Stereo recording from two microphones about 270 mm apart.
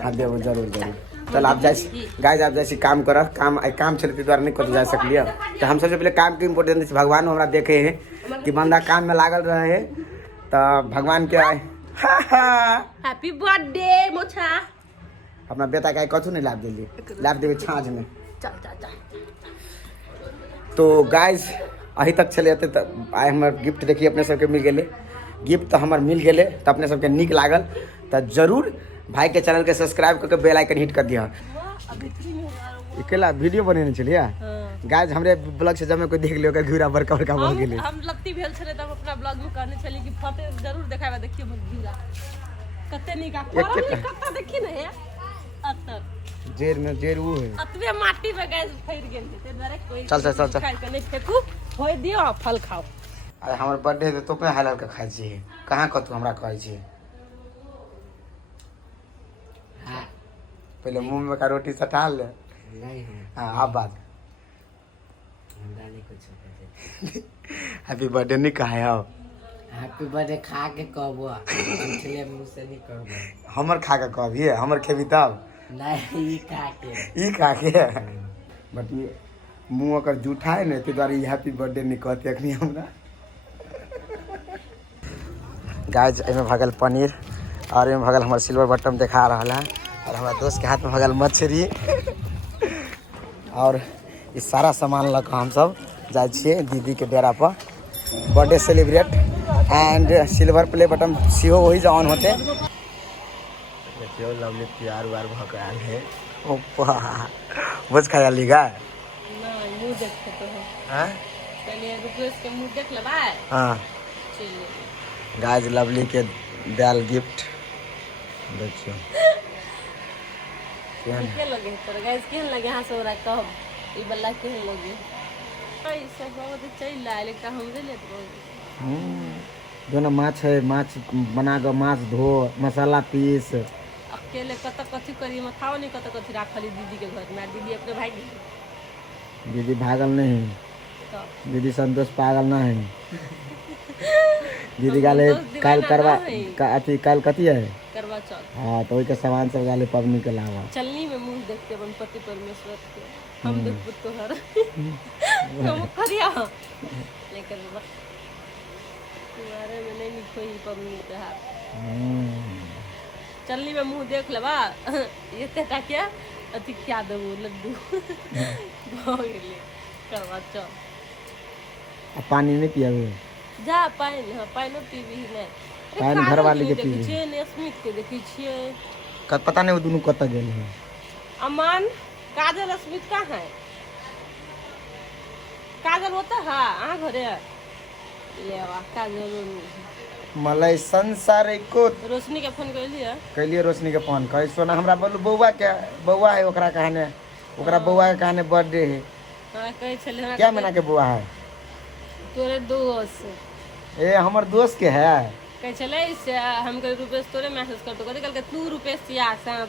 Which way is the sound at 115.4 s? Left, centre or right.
Centre.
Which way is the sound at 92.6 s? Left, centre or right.
Centre.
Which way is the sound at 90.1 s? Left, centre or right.
Centre.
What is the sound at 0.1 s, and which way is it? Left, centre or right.
A woman's voice, centre.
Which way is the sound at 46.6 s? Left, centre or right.
Centre.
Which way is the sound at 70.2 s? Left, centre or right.
Centre.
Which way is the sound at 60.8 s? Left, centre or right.
Centre.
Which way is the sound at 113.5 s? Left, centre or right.
Centre.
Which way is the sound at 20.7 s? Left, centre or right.
Centre.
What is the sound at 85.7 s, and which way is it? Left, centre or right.
A man's voice, centre.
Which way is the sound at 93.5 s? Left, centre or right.
Centre.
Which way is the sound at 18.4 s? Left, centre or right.
Centre.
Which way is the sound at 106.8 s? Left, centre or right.
Centre.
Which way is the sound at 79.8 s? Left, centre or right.
Centre.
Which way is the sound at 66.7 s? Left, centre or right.
Centre.